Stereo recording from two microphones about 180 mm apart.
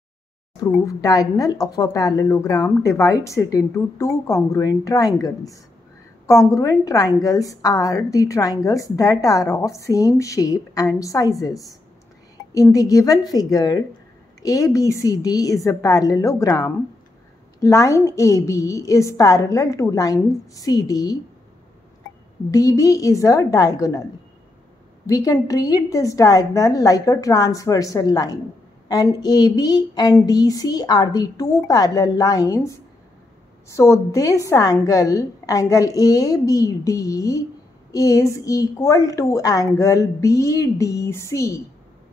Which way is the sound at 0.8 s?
20° left (ahead or behind).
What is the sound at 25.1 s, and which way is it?
A woman's voice, 20° left (ahead or behind).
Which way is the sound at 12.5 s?
20° left (ahead or behind).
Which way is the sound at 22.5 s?
20° left (ahead or behind).